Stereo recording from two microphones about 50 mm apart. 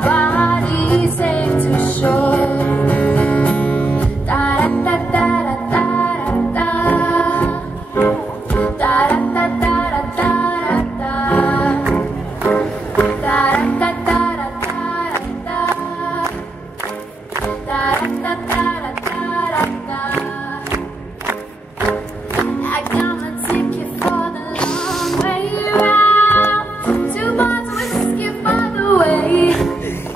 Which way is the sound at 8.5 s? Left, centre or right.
Left.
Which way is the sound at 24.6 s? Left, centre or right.
Centre.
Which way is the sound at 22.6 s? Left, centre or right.
Left.